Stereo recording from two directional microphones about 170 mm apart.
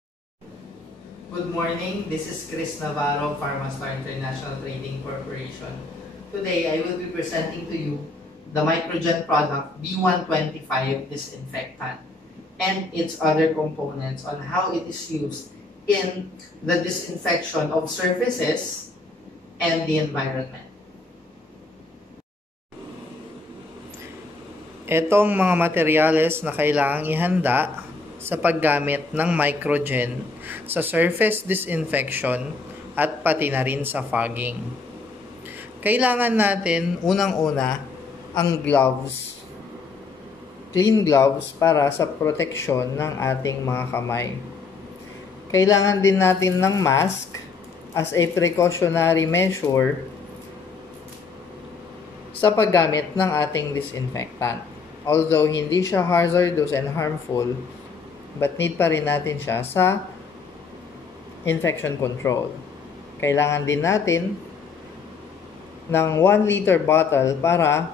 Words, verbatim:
Good morning, this is Chris Navarro, Pharmastar International Trading Corporation. Today, I will be presenting to you the Microgen product B one twenty-five disinfectant and its other components on how it is used in the disinfection of surfaces and the environment. Itong mga materyales na kailangang ihanda sa paggamit ng Microgen sa surface disinfection at pati na rin sa fogging. Kailangan natin unang-una ang gloves, clean gloves para sa proteksyon ng ating mga kamay. Kailangan din natin ng mask as a precautionary measure sa paggamit ng ating disinfectant. Although hindi siya hazardous and harmful, but need pa rin natin siya sa infection control. Kailangan din natin ng one liter bottle para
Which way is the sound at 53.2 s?
15° left (ahead or behind).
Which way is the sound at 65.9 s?
15° left (ahead or behind).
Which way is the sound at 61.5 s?
15° left (ahead or behind).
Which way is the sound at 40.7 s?
20° left (ahead or behind).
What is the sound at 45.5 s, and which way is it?
Speech, 20° left (ahead or behind).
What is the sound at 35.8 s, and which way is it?
A man's voice, 10° right (ahead or behind).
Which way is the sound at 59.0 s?
15° left (ahead or behind).